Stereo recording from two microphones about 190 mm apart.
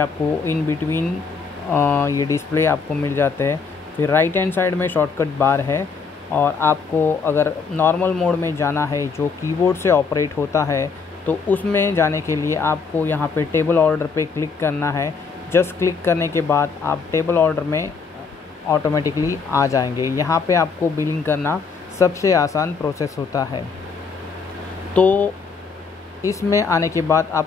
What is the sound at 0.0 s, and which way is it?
Speech, 15° left (ahead or behind).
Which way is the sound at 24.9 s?
10° left (ahead or behind).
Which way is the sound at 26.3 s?
15° left (ahead or behind).